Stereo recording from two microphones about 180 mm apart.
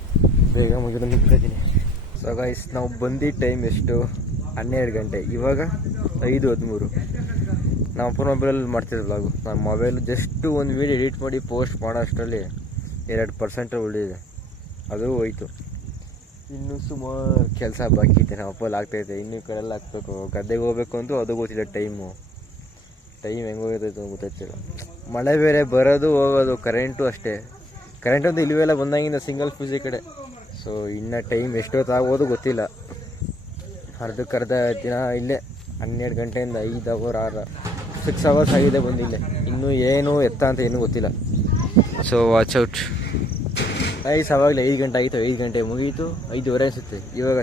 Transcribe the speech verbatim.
ಬೇಗ ಮುಗಿದು ನಿಂತಿದ್ದೀನಿ. So guys, ನಾವು ಬಂದಿದ್ದ ಟೈಮ್ ಎಷ್ಟು? ಹನ್ನೆರಡು ಗಂಟೆ. ಇವಾಗ ಐದು ಹದಿಮೂರು. ನಮ್ಮ ಅಪ್ಪನ ಮೊಬೈಲಲ್ಲಿ ಮಾಡ್ತಿದ್ದೆ ವ್ಲಾಗು. ನಮ್ಮ ಮೊಬೈಲ್ ಜಸ್ಟು ಒಂದು ವೀಡಿಯೋ ಎಡಿಟ್ ಮಾಡಿ ಪೋಸ್ಟ್ ಮಾಡೋ ಅಷ್ಟರಲ್ಲಿ ಎರಡು ಪರ್ಸೆಂಟ್ ಉಳಿದಿದೆ, ಅದು ಹೋಯ್ತು. ಇನ್ನೂ ಸುಮಾರು ಕೆಲಸ ಬಾಕಿ ಇದೆ. ನಮ್ಮ ಅಪ್ಪಲ್ಲಿ ಆಗ್ತಾಯಿದೆ, ಇನ್ನೂ ಈ ಕಡೆಲ್ಲ ಹಾಕ್ಬೇಕು. ಗದ್ದೆಗೆ ಹೋಗ್ಬೇಕು ಅಂತೂ ಅದು ಗೊತ್ತಿಲ್ಲ. ಟೈಮು ಟೈಮ್ ಹೆಂಗೆ ಹೋಗಿರ್ತೈತೆ ಗೊತ್ತಾಗ್ತಿಲ್ಲ. ಮಳೆ ಬೇರೆ ಬರೋದು ಹೋಗೋದು. ಕರೆಂಟು ಅಷ್ಟೇ. ಕರೆಂಟ್ ಅಂತೂ ಇಲ್ಲಿವೆಲ್ಲ ಬಂದಾಗಿಂದ ಸಿಂಗಲ್ ಫ್ಯೂಸ್ ಈ ಕಡೆ. ಸೊ ಇನ್ನು ಟೈಮ್ ಎಷ್ಟೊತ್ತು ಆಗೋದು ಗೊತ್ತಿಲ್ಲ. ಅರ್ಧಕ್ಕರ್ಧ ದಿನ ಇಲ್ಲೇ ಹನ್ನೆರಡು ಗಂಟೆಯಿಂದ ಐದು ಅವರ್ ಆರು ಸಿಕ್ಸ್ ಅವರ್ಸ್ ಆಗಿದೆ ಬಂದಿಲ್ಲೇ. ಇನ್ನೂ ಏನು ಎತ್ತ ಅಂತ ಏನೂ ಗೊತ್ತಿಲ್ಲ. So watch out. ಐದು ಅವಾಗಲೇ ಐದು ಗಂಟೆ ಆಯಿತು. ಐದು ಗಂಟೆ ಮುಗೀತು. ಐದುವರೆ ಅನಿಸುತ್ತೆ. ಇವಾಗ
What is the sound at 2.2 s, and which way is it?
Speech, 10° left (ahead or behind).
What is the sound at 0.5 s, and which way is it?
Speech, 20° left (ahead or behind).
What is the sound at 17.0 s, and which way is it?
Speech, 15° left (ahead or behind).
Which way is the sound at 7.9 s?
15° left (ahead or behind).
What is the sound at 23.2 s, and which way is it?
Speech, 20° left (ahead or behind).